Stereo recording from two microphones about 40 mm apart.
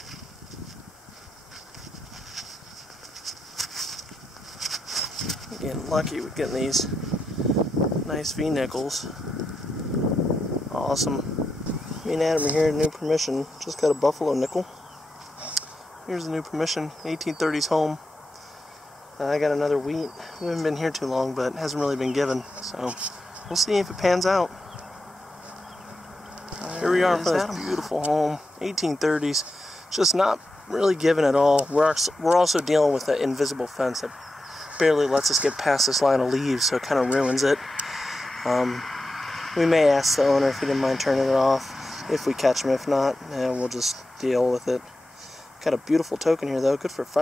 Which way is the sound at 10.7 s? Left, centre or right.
Centre.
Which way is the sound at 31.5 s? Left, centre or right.
Right.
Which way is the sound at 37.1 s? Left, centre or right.
Centre.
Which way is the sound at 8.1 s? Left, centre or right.
Centre.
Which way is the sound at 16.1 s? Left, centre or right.
Centre.